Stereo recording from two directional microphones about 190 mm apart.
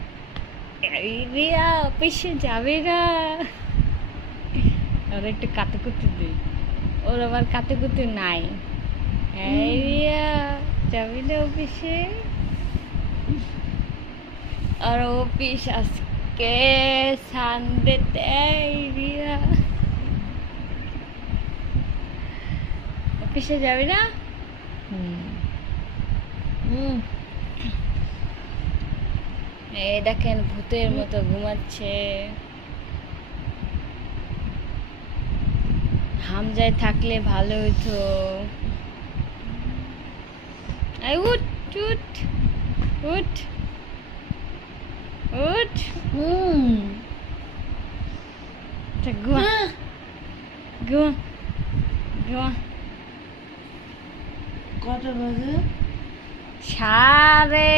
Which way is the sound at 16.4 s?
5° left (ahead or behind).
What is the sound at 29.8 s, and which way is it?
Speech, 5° left (ahead or behind).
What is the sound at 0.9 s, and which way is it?
A woman's voice, 5° right (ahead or behind).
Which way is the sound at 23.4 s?
20° right (ahead or behind).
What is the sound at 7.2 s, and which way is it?
A woman's voice, 5° right (ahead or behind).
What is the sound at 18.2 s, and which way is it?
Speech, 25° right (ahead or behind).